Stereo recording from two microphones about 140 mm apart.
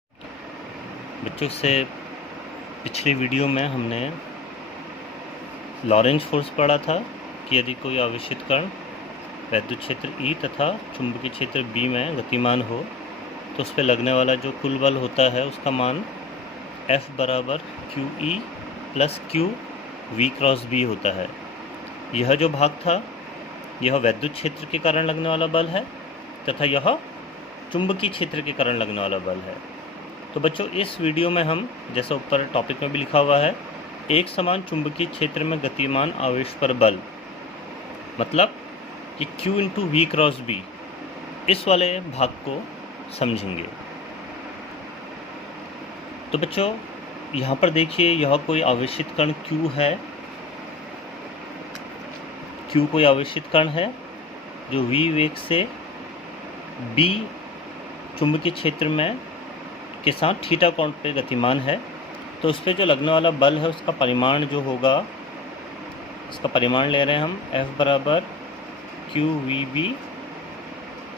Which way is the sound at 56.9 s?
40° left (ahead or behind).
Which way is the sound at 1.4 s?
45° left (ahead or behind).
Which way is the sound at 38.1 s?
50° left (ahead or behind).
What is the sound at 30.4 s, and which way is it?
Speech, 40° left (ahead or behind).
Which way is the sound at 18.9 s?
45° left (ahead or behind).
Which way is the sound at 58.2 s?
40° left (ahead or behind).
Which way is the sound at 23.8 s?
45° left (ahead or behind).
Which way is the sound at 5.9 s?
45° left (ahead or behind).